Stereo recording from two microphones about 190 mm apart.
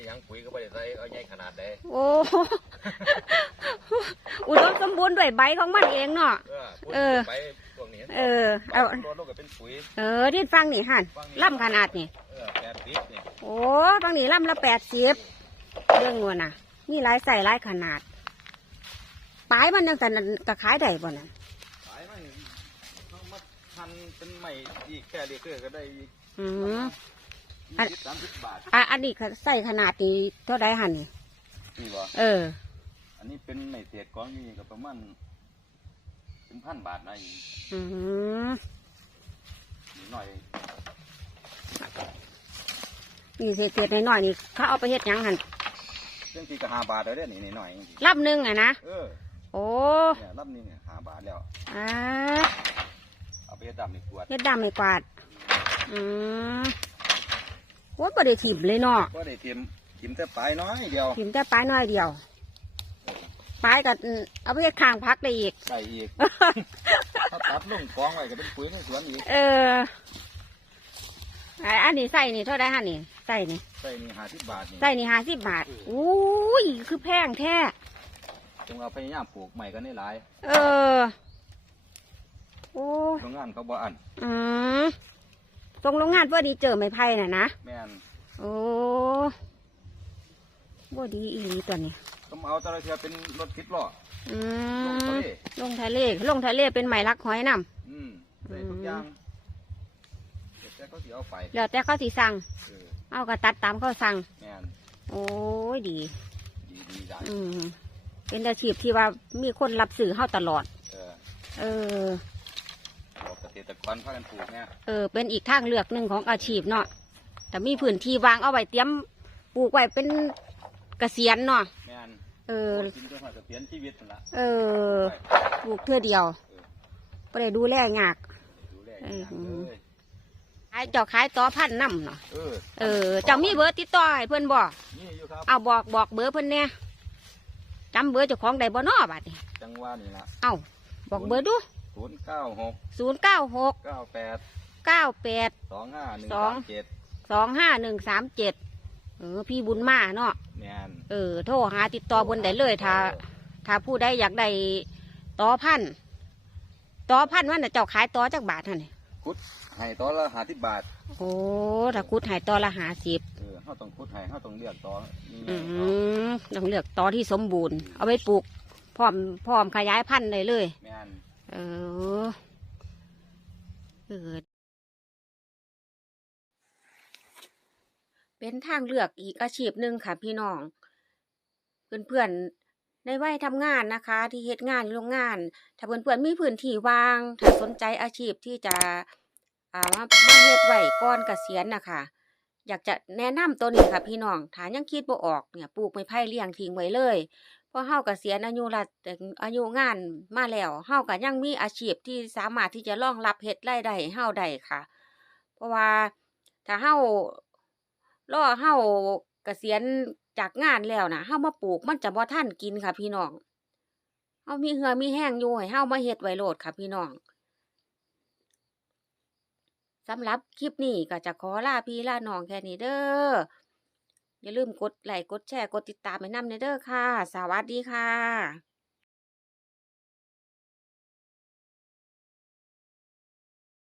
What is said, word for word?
ยังปุ๋ยก็ไม่ได้ใส่เอาใหญ่ขนาดใดโอ้อุดมสมบูรณ์ด้วยใบของมันเองเนาะเออใบพวกนี้เออเอาตัวลูกก็เป็นปุ๋ยเออที่ฟังนี่ฮั่นล่ำขนาดนี่เออแปดสิบนี่โอ้ฟังนี่ล่ำละแปดสิบเรื่องวัวน่ะนี่หลายใส่หลายขนาดปลายมันยังแต่กระขายได้บ่น่ะปลายมันต้องมาทันเป็นใหม่อีกแค่เรียกก็ได้อีกอืมอันสามสิบบาทอ่ะอันนี้ใส่ขนาดนี้เท่าไรหันนี่นี่วะเอออันนี้เป็นใหม่เศษก้อนนี่ก็ประมาณเป็นพันบาทนะอีกอืมนิดหน่อยนี่เศษเศษหน่อยนี่เขาเอาไปเฮ็ดยังหันเรื่องที่ก็ห้าบาทเลยเนี่ยนี่หน่อยรับหนึ่งอ่ะนะเออโอ้เนี่ยรับนี่เนี่ยห้าบาทแล้วอ่าเอาไปเฮ็ดดำในกวาดเฮ็ดดำในกวาดอืมว่าบ่ได้ถิ่มเลยเนาะบ่ได้ถิ่มถิ่มแต่ปลายน้อยเดียวถิ่มแต่ปลายน้อยเดียวปลายก็เอาไปเฮ็ดข้างพักได้อีกได้อีกเขาตัดลงกองไว้ก็เป็นปุ๋ยในสวนอีกเอออันนี้ใส่นี่เท่าไรฮะนี่ใส่นี่ใส่นี่ห้าสิบบาทนี่ใส่นี่ห้าสิบบาทอุ้ยคือแพงแท้จงเอาพยายามปลูกใหม่กันได้หลายเออโอ้โรงงานเขาบ่อันอืมตรงโรงงานพอดีเจอไม้ไผ่น่ะนะแม่นโอ้บ่ดีอีหลีตัวนี้ต้องเอาตะไลเทียเป็นรถคิดล้ออืมลงทะเลลงทะเลเป็นไม้ลักหอยน้ำอืมใส่ทุกอย่างแล้วแต่เขาสิเอาไปแล้วแต่เขาสิสั่งเอากระตัดตามเขาสั่งแม่นโอ้ยดีดีดีจังอืมเป็นอาชีพที่ว่ามีคนรับซื้อเข้าตลอดเออเออเกษตรกรพากันปลูกเนี่ยเออเป็นอีกทางเลือกหนึ่งของอาชีพเนาะแต่มีพื้นที่วางเอาไว้เตรียมปลูกไว้เป็นเกษียณเนาะเออกินจนกว่าเกษียณชีวิตละเออปลูกเพื่อเดียวไม่ได้ดูแลยากขายเจ้าขายต่อพันน้ำเนาะเออเจ้ามีเบอร์ติดต่อให้เพื่อนบอกเอาบอกบอกเบอร์เพื่อนเนี่ยจำเบอร์เจ้าของได้บ่นอบัดนี่จังว่านี่ละเอาบอกเบอร์ดูศูนย์เก้าหกศูนย์เก้าหกเก้าแปดเก้าแปดสองห้าหนึ่งสามเจ็ดสองห้าหนึ่งสามเจ็ดเออพี่บุญมาเนาะเออโทรหาติดต่อบนได้เลยถ้าถ้าผู้ใดอยากได้ต่อพันต่อพันว่าน่ะเจ้าขายต่อจากบาทเท่านี้คุดให้ต่อละห้าสิบบาทโอ้ถ้าคุดให้ต่อละห้าสิบเออเขาต้องคุดให้เขาต้องเลือกต่ออืมต้องเลือกต่อที่สมบูรณ์เอาไปปลูกพร้อมพร้อมขยายพันธุ์เลยเลยเออเออเป็นทางเลือกอีกอาชีพหนึ่งค่ะพี่น้องเพื่อนๆในวัยทำงานนะคะที่เฮ็ดงานโรงงานถ้าเพื่อนๆมีพื้นที่ว่างถ้าสนใจอาชีพที่จะอ่ามามาเฮ็ดไว้ก่อนเกษียณนะคะอยากจะแนะนำตัวนี้ค่ะพี่น้องถ้ายังคิดบ่ออกเนี่ยปลูกไม้ไผ่เลี้ยงทิ้งไว้เลยพอเฮาเกษียณอายุราอายุงานมาแล้วเฮาก็ยังมีอาชีพที่สามารถที่จะรองรับเฮ็ดรายได้เฮาได้ค่ะเพราะว่าถ้าเฮารอเฮาเกษียณจากงานแล้วนะเฮามาปลูกมันจะบ่ทันกินค่ะพี่น้องเฮามีเหือมีแห้งอยู่ให้เฮามาเฮ็ดไว้โลดค่ะพี่น้องสำหรับคลิปนี้ก็จะขอลาพี่ลาน้องแค่นี้เด้ออย่าลืมกดไลค์กดแชร์กดติดตามให้นำเด้อค่ะสวัสดีค่ะ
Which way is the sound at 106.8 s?
Centre (ahead or behind).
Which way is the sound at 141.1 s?
5° left (ahead or behind).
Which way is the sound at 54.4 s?
10° left (ahead or behind).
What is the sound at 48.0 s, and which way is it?
Speech, 5° left (ahead or behind).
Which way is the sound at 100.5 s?
10° right (ahead or behind).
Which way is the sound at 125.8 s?
15° right (ahead or behind).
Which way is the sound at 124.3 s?
15° right (ahead or behind).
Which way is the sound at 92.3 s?
15° right (ahead or behind).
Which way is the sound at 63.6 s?
15° left (ahead or behind).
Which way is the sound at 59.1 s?
10° right (ahead or behind).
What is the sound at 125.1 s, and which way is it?
Speech, 10° left (ahead or behind).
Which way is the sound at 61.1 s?
15° left (ahead or behind).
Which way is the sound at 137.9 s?
5° left (ahead or behind).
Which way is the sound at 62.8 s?
30° right (ahead or behind).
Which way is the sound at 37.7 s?
5° left (ahead or behind).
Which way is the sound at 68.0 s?
15° right (ahead or behind).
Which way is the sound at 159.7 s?
15° right (ahead or behind).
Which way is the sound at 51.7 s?
5° left (ahead or behind).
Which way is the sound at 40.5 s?
Centre (ahead or behind).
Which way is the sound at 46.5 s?
15° right (ahead or behind).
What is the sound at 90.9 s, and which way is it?
Speech, 10° left (ahead or behind).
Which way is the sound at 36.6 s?
10° right (ahead or behind).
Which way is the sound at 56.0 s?
10° left (ahead or behind).